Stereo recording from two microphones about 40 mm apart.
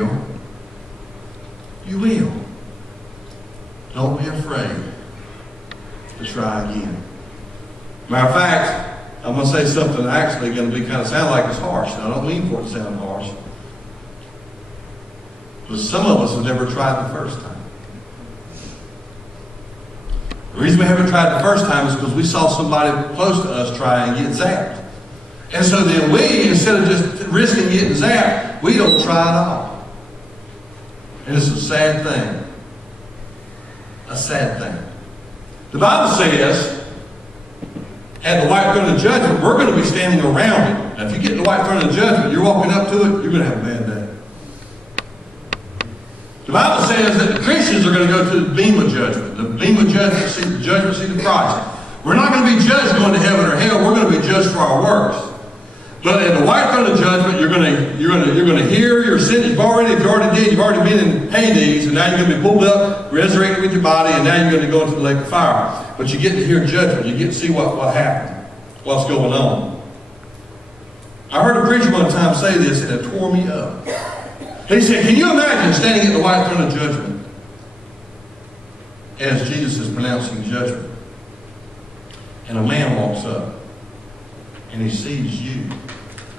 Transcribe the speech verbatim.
You will. Don't be afraid to try again. Matter of fact, I'm going to say something actually going to be kind of sound like it's harsh. And I don't mean for it to sound harsh. Because some of us have never tried the first time. The reason we haven't tried the first time is because we saw somebody close to us try and get zapped. And so then we, instead of just risking getting zapped, we don't try at all. And it's a sad thing. A sad thing. The Bible says, at the white throne of judgment, we're going to be standing around it. Now, if you get the white throne of judgment, you're walking up to it, you're going to have a bad day. The Bible says that the Christians are going to go to the beam of judgment. The beam of judgment, see, the judgment seat of Christ. We're not going to be judged going to heaven or hell. We're going to be judged for our works. But at the white throne of judgment, you're going to you're going to you're going to hear your sin. You've already, if you already did, you've already been in Hades, and now you're going to be pulled up, resurrected with your body, and now you're going to go into the lake of fire. But you get to hear judgment. You get to see what what happened, what's going on. I heard a preacher one time say this, and it tore me up. He said, "Can you imagine standing at the white throne of judgment as Jesus is pronouncing judgment, and a man walks up, and he sees you?"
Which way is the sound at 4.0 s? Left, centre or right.
Centre.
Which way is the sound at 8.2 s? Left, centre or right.
Centre.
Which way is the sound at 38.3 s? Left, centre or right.
Centre.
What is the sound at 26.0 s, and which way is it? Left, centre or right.
A man's voice, centre.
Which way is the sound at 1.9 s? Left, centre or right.
Centre.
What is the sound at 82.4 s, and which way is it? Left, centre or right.
A man's voice, left.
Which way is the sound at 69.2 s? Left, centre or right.
Centre.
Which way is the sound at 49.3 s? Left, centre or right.
Left.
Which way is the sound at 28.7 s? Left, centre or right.
Centre.